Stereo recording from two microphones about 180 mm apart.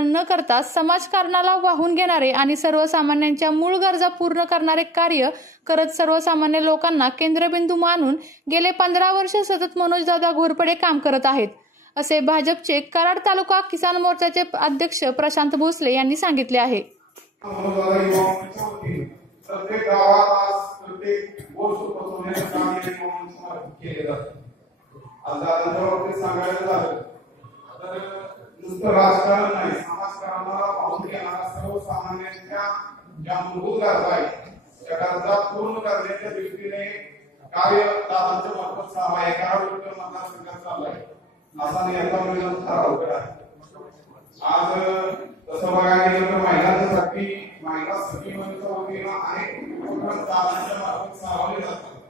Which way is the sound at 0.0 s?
15° right (ahead or behind).